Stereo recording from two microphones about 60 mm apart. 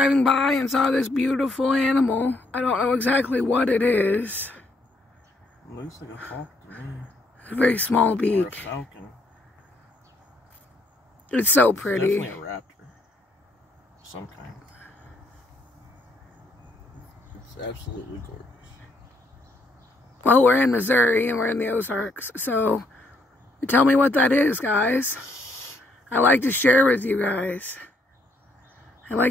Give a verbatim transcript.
Driving by and saw this beautiful animal. I don't know exactly what it is. It looks like a hawk to me. A very small beak. Or a falcon. It's so pretty. It's definitely a raptor. Of some kind. It's absolutely gorgeous. Well, we're in Missouri and we're in the Ozarks, so tell me what that is, guys. I like to share with you guys. I like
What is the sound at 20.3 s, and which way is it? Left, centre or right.
Speech, left.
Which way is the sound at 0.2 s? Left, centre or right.
Centre.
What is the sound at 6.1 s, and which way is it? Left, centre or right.
A man's voice, left.